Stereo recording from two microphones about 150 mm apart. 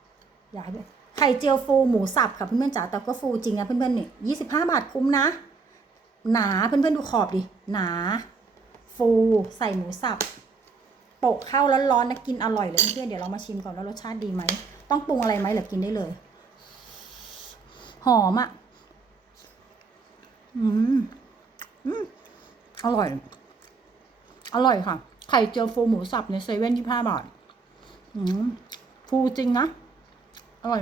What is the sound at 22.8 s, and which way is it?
Speech, 25° left (ahead or behind).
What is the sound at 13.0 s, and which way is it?
Speech, 25° left (ahead or behind).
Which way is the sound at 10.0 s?
30° left (ahead or behind).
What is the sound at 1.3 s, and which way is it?
Speech, 30° left (ahead or behind).